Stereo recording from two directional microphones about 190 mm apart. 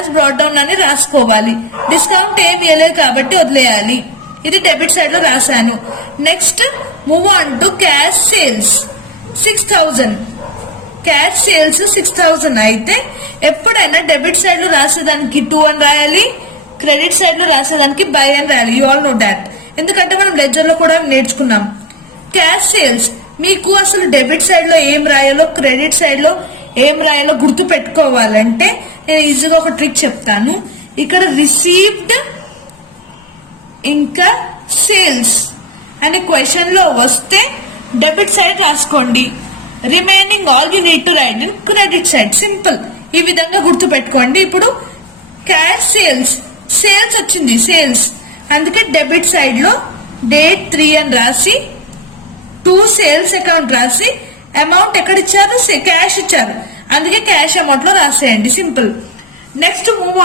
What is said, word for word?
Brought down అని రాసుకోవాలి. Discount ఏమి ఇవ్వలేదు కాబట్టి వదిలేయాలి. ఇది డెబిట్ సైడ్ లో రాశాను. Next move on to cash sales. Six thousand cash sales six thousand అయితే ఎప్పుడైనా డెబిట్ సైడ్ లో రాసేదానికి టూ అని రాయాలి, క్రెడిట్ సైడ్ లో రాసేదానికి బై అని రాయాలి. యూ ఆల్ నో దాట్, ఎందుకంటే మనం లెడ్జర్ లో కూడా నేర్చుకున్నాం. క్యాష్ సేల్స్ మీకు అసలు డెబిట్ సైడ్ లో ఏం రాయాలో క్రెడిట్ సైడ్ లో ఏం రాయాలో గుర్తు పెట్టుకోవాలంటే నేను ఈజీగా ఒక ట్రిక్ చెప్తాను. ఇక్కడ రిసీవ్డ్ ఇంకా సేల్స్ అనే క్వశ్చన్ లో వస్తే డెబిట్ సైడ్ రాసుకోండి. Remaining all you need to right in credit side. Simple. ఈ విధంగా గుర్తు పెట్టుకోండి. ఇప్పుడు క్యాష్ సేల్స్ సేల్స్ వచ్చింది సేల్స్, అందుకే డెబిట్ సైడ్ లో డేట్ త్రీ అని రాసి టూ సేల్స్ అకౌంట్ రాసి అమౌంట్ ఎక్కడ ఇచ్చారు క్యాష్ ఇచ్చారు, అందుకే క్యాష్ అమౌంట్ లో రాసేయండి. సింపుల్. Next move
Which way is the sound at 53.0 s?
55° right (ahead or behind).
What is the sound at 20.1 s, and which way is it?
A woman's voice, 50° right (ahead or behind).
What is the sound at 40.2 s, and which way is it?
A woman's voice, 40° right (ahead or behind).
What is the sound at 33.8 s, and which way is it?
A woman's voice, 45° right (ahead or behind).